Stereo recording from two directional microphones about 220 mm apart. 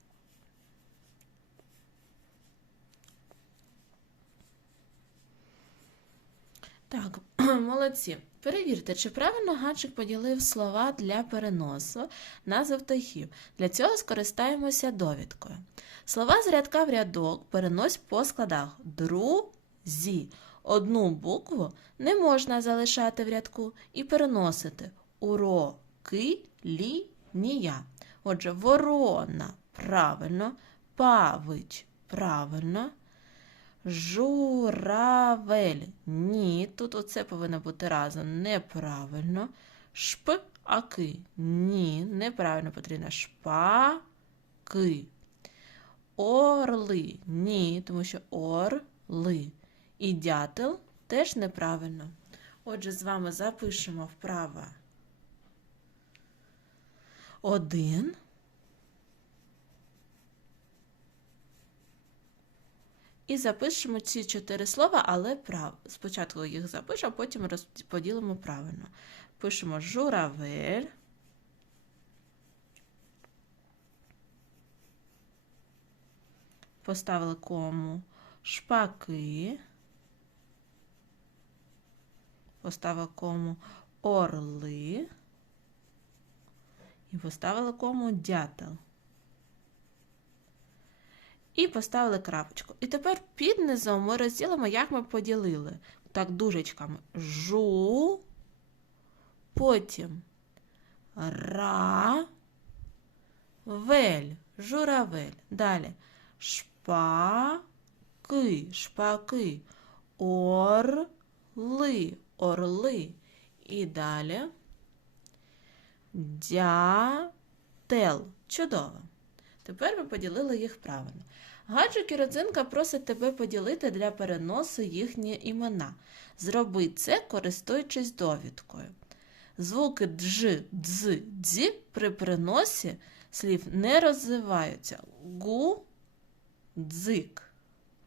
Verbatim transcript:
Так, молодці. Перевірте, чи правильно Гачик поділив слова для переносу назв птахів. Для цього скористаємося довідкою. Слова з рядка в рядок перенось по складах. Друзі. Одну букву не можна залишати в рядку і переносити. Уроки, лінія. Отже, ворона – правильно, павич – правильно, журавель – ні, тут оце повинно бути разом, неправильно, шпаки – ні, неправильно потрібно, шпаки, орли – ні, тому що орли, і дятел теж неправильно. Отже, з вами запишемо вправо один. І запишемо ці чотири слова, але прав... спочатку їх запишемо, а потім розподілимо правильно. Пишемо журавель, поставили кому, шпаки, поставили кому, орли і поставили кому, дятел. І поставили крапочку. І тепер під низом ми розділимо, як ми поділили. Так, дужечками. Жу, потім ра, вель, журавель. Далі шпаки, шпаки, орли, орли. І далі дятел. Чудово. Тепер ми поділили їх правильно. Гаджик і Родзинка просять тебе поділити для переносу їхні імена. Зроби це, користуючись довідкою. Звуки дж, дз, дзі при переносі слів не розвиваються. Гу, дзик.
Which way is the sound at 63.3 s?
50° right (ahead or behind).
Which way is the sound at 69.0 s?
50° right (ahead or behind).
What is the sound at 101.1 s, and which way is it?
A woman's voice, 50° right (ahead or behind).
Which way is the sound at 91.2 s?
50° right (ahead or behind).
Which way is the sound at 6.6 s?
55° right (ahead or behind).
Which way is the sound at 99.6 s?
55° right (ahead or behind).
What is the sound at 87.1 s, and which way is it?
A woman's voice, 50° right (ahead or behind).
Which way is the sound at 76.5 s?
50° right (ahead or behind).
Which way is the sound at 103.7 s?
50° right (ahead or behind).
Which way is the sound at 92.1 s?
50° right (ahead or behind).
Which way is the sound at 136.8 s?
45° right (ahead or behind).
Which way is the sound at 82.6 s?
50° right (ahead or behind).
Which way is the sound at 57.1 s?
50° right (ahead or behind).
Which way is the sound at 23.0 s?
50° right (ahead or behind).